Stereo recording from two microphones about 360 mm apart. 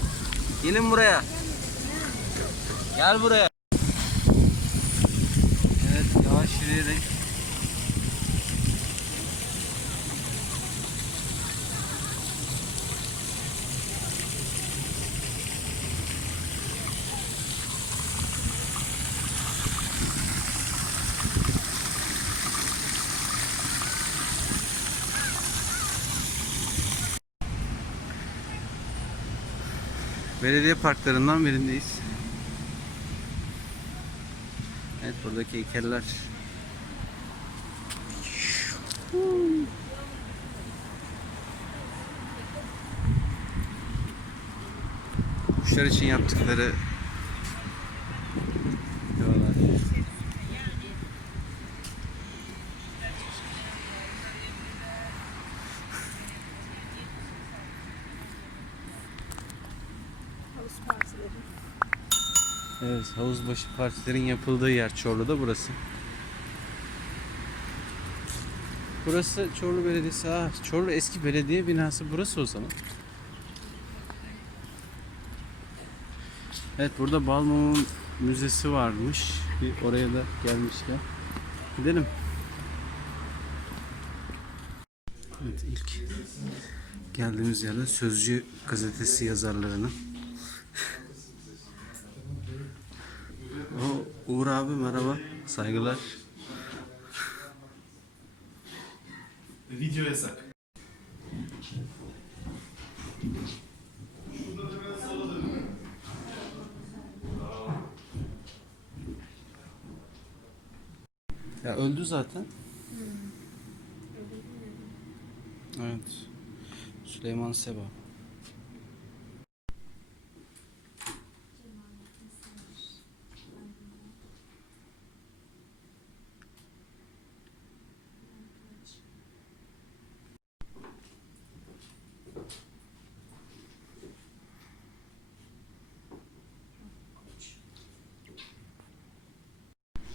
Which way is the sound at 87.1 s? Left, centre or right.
Centre.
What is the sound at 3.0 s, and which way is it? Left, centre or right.
Speech, centre.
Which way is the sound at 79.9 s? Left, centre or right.
Left.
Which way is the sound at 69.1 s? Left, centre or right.
Centre.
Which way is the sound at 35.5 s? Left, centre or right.
Centre.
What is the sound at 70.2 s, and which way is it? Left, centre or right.
Speech, centre.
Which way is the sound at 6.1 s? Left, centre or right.
Left.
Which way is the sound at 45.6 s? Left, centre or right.
Centre.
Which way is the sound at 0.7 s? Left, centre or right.
Centre.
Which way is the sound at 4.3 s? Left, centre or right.
Right.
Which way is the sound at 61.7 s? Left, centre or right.
Centre.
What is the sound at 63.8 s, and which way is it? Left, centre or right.
Speech, centre.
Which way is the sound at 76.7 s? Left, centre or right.
Centre.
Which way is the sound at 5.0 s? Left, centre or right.
Left.